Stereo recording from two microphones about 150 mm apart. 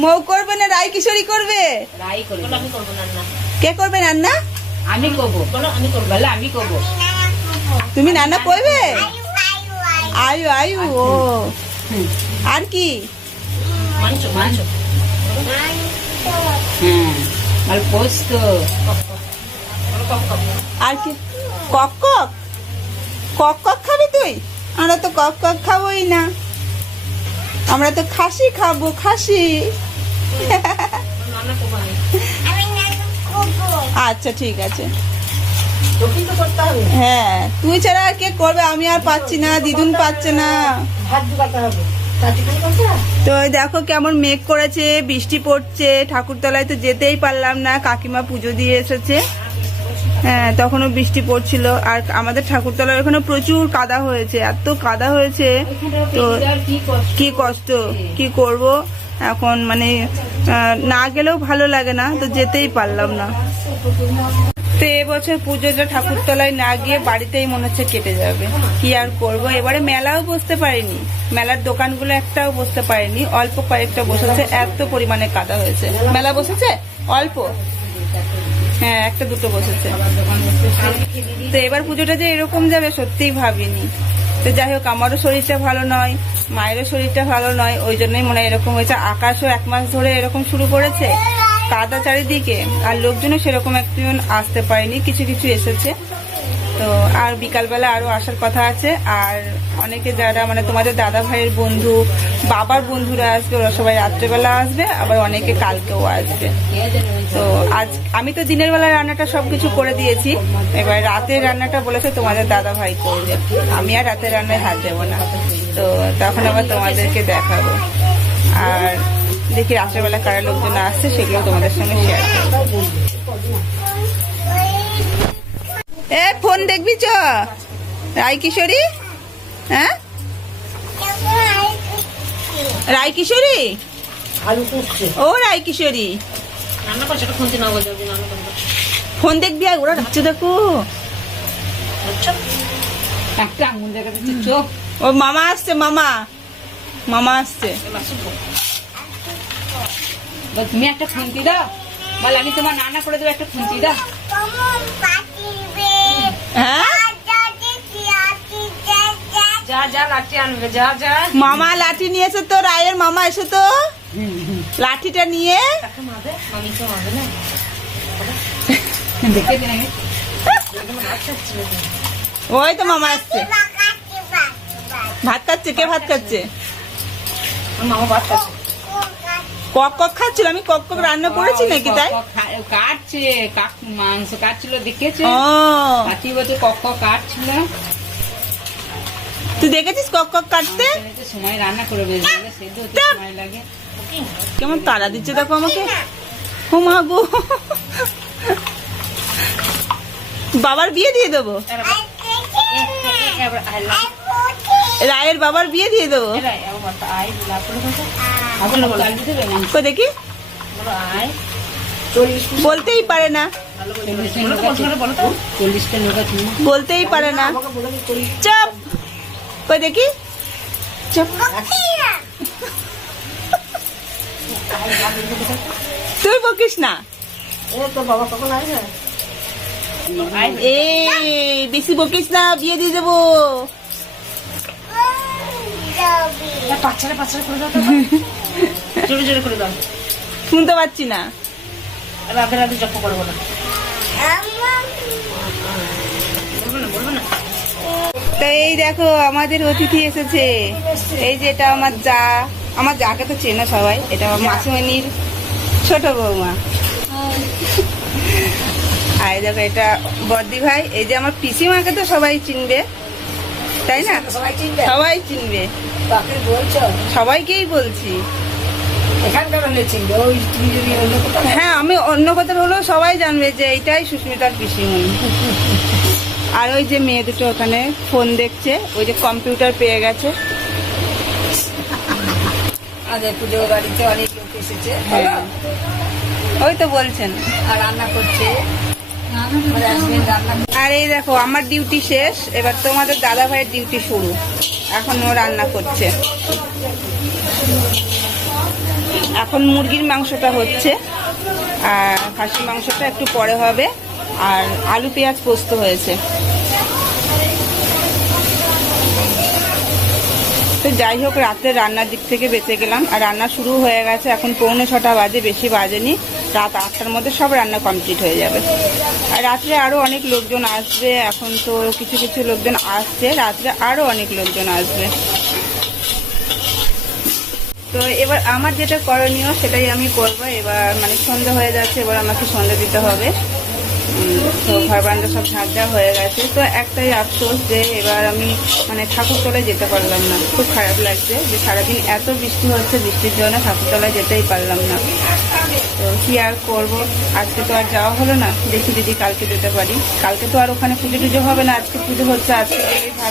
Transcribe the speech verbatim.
মৌ করবে না রাই কিশোরী করবে? রাই করবে। আমি করব না রান্না। কে করবে রান্না? আমি করব। বলো আমি করব। বলে আমি করব। তুমি রান্না করবে? আয়ু আয়ু ও আর কি? মাংস মাংস। হুম আর পোস্ত। আর কি? কক কক কক কক খাবি তুই? আমরা তো কক কক খাবোই না, আমরা তো খাসি খাবো। খাসি। আচ্ছা ঠিক আছে। হ্যাঁ তুই ছাড়া আর কে করবে? আমি আর পাচ্ছি না, দিদুন পাচ্ছে না। তো দেখো কেমন মেঘ করেছে, বৃষ্টি পড়ছে। ঠাকুরতলায় তো যেতেই পারলাম না, কাকিমা পুজো দিয়ে এসেছে। হ্যাঁ তখনও বৃষ্টি পড়ছিল। আর আমাদের ঠাকুরতলার ওখানে প্রচুর কাদা হয়েছে, এত কাদা হয়েছে। তো কি কষ্ট, কি করব এখন, মানে না গেলেও ভালো লাগে না, তো যেতেই পারলাম না। তো এবছর পুজোটা ঠাকুরতলায় না গিয়ে বাড়িতেই মনে হচ্ছে কেটে যাবে। কি আর করব, এবারে মেলাও বসতে পারিনি, মেলার দোকানগুলো একটাও বসতে পারিনি, অল্প কয়েকটা বসেছে, এত পরিমাণে কাদা হয়েছে। মেলা বসেছে অল্প, হ্যাঁ একটা দুটো বসেছে। তো এবার পুজোটা যে এরকম যাবে সত্যিই ভাবিনি। তো যাই হোক, আমারও শরীরটা ভালো নয়, মায়েরও শরীরটা ভালো নয়, ওই জন্যই মনে হয় এরকম হয়েছে। আকাশও এক মাস ধরে এরকম শুরু করেছে, কাদা চারিদিকে, আর লোকজনও সেরকম একজন আসতে পারেনি, কিছু কিছু এসেছে। তো আর বিকালবেলা আরো আসার কথা আছে। আর অনেকে যারা মানে তোমাদের দাদা ভাইয়ের বন্ধু, বাবার বন্ধুরা আসবে, ওরা সবাই রাত্রেবেলা আসবে, আবার অনেকে কালকেও আসবে। তো আজ আমি তো দিনের বেলা রান্নাটা সবকিছু করে দিয়েছি, এবার রাতের রান্নাটা বলেছে তোমাদের দাদা ভাই করবে, আমি আর রাতের রান্নায় হাত দেবো না। তো তখন আবার তোমাদেরকে দেখাবো, আর দেখি রাত্রেবেলা কারা লোকজন আসছে সেগুলো তোমাদের সঙ্গে শেয়ার করবো। এ ফোন দেখবি চ রাই কিশোরী? হ্যাঁ রাই কিশোরী, ও রাই কিশোরী ফোন দেখবি? আর ওরা রাখছে দেখো, একটা আঙুল দেখা যাচ্ছে চোখ। ও মামা আসছে, মামা মামা আসছে। তুমি একটা খুন্তি দাও, বল আমি তোমার রান্না করে দেবো, একটা খুন্তি দাও। মামা লাঠি নিয়েছে তো, রায়ের মামা এসে তো লাঠিটা নিয়ে। ওই তো মামা আসছে, ভাত খাচ্ছে। কে ভাত খাচ্ছে? মামা ভাত খাচ্ছে। কক কক খাচ্ছিল, আমি কক কক রান্না করেছি নাকি? তাই কাটছে, মাংস কাটছিল দেখেছি, কক কক কাটছিল। তুই দেখেছিস কক কক কাটতে? সময় রান্না করে বেশ সেদ্ধ হতে সময় লাগে। কেমন তাড়া দিচ্ছে দেখো আমাকে। ও মা গো, বাবার বিয়ে দিয়ে দেবো, রায়ের বাবার বিয়ে দিয়ে দেবো। দেখি বলতেই পারে না, বলতেই পারে না। চাপ কই দেখি, তুই বকিস না। এই বেশি বকিস না, বিয়ে দিয়ে দেবো। জোরে জোরে করে দাও, শুনতে পাচ্ছি না। রাধে রাধে জপ করবো না, তো এই দেখো আমাদের অতিথি এসেছে। এই যে এটা আমার যা, আমার যাকে তো চেনা সবাই, এটা আমার মাসিমণির ছোট বৌমা। আর দেখো এটা বদ্দি ভাই। এই যে আমার পিসিমাকে তো সবাই চিনবে, তাই না? সবাই চিনবে, সবাইকেই বলছি। হ্যাঁ, আমি অন্য কথা হলেও সবাই জানবে যে এইটাই সুস্মিতার পিসিমণি। আর ওই যে মেয়ে দুটো ওখানে ফোন দেখছে, ওই যে কম্পিউটার পেয়ে গেছে। পুজো বাড়িতে অনেক লোক এসেছে, ওই তো বলছেন। আর রান্না করছে, আর এই দেখো আমার ডিউটি শেষ, এবার তোমাদের দাদা ভাইয়ের ডিউটি শুরু। এখন ও রান্না করছে, এখন মুরগির মাংসটা হচ্ছে, আর খাসির মাংসটা একটু পরে হবে। আর আলু পেঁয়াজ পোস্ত হয়েছে। তো যাই হোক, রাত্রে রান্নার দিক থেকে বেঁচে গেলাম। আর রান্না শুরু হয়ে গেছে, এখন পৌনে ছটা বাজে, বেশি বাজেনি। রাত আটটার মধ্যে সব রান্না কমপ্লিট হয়ে যাবে। আর রাত্রে আরও অনেক লোকজন আসবে, এখন তো কিছু কিছু লোকজন আসছে, রাত্রে আরও অনেক লোকজন আসবে। তো এবার আমার যেটা করণীয় সেটাই আমি করবো। এবার মানে সন্ধ্যা হয়ে যাচ্ছে, এবার আমাকে সন্ধ্যা দিতে হবে। তো ঘর বারান্দা সব ঝাঁপ দেওয়া হয়ে গেছে। তো একটাই আফসোস যে এবার আমি মানে ঠাকুরতলায় যেতে পারলাম না। খুব খারাপ লাগছে যে সারাদিন এত বৃষ্টি হচ্ছে, বৃষ্টির জন্য ঠাকুরতলায় যেতেই পারলাম না। তো কি আর করবো, আজকে তো আর যাওয়া হলো না। দেখি যদি কালকে যেতে পারি। কালকে তো আর ওখানে পুজো টুজো হবে না, আজকে পুজো হচ্ছে, আজকে গেলেই ভালো।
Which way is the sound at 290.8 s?
Centre (ahead or behind).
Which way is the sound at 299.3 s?
Centre (ahead or behind).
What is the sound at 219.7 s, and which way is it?
Speech, 5° left (ahead or behind).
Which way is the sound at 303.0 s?
Centre (ahead or behind).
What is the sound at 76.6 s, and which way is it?
A woman's voice, 5° right (ahead or behind).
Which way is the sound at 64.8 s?
10° right (ahead or behind).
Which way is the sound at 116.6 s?
10° right (ahead or behind).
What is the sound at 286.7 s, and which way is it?
A woman's voice, centre (ahead or behind).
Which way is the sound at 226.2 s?
5° left (ahead or behind).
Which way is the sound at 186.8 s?
35° left (ahead or behind).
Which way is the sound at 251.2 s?
10° right (ahead or behind).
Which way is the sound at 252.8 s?
10° right (ahead or behind).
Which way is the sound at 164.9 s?
Centre (ahead or behind).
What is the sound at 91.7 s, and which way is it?
A woman's voice, 5° right (ahead or behind).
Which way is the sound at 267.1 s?
Centre (ahead or behind).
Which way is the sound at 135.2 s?
Centre (ahead or behind).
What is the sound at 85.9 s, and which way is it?
A woman's voice, 10° right (ahead or behind).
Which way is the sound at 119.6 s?
5° right (ahead or behind).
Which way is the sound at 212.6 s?
Centre (ahead or behind).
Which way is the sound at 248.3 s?
Centre (ahead or behind).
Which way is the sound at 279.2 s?
5° right (ahead or behind).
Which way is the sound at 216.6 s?
Centre (ahead or behind).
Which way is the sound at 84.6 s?
5° right (ahead or behind).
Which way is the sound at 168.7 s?
Centre (ahead or behind).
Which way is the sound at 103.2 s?
10° right (ahead or behind).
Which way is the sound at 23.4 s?
5° left (ahead or behind).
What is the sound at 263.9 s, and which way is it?
A woman's voice, 5° left (ahead or behind).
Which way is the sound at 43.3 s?
20° right (ahead or behind).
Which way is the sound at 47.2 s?
5° right (ahead or behind).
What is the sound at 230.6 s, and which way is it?
Speech, 10° left (ahead or behind).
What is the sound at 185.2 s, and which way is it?
A woman's voice, centre (ahead or behind).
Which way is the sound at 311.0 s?
Centre (ahead or behind).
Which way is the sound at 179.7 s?
Centre (ahead or behind).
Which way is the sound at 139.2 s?
Centre (ahead or behind).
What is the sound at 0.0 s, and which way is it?
Speech, 5° right (ahead or behind).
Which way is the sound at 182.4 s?
50° left (ahead or behind).